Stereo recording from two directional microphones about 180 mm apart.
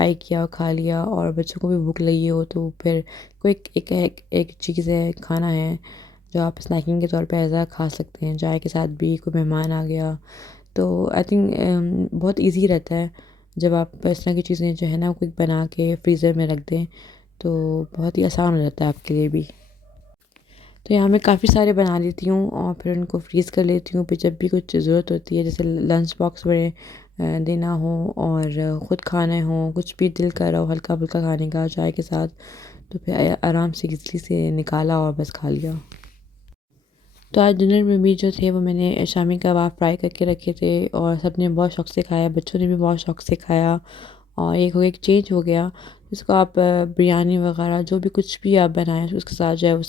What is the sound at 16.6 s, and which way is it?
Speech, 25° left (ahead or behind).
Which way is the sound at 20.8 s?
30° left (ahead or behind).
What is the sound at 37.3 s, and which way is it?
Speech, 30° left (ahead or behind).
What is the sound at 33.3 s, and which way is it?
Speech, 20° left (ahead or behind).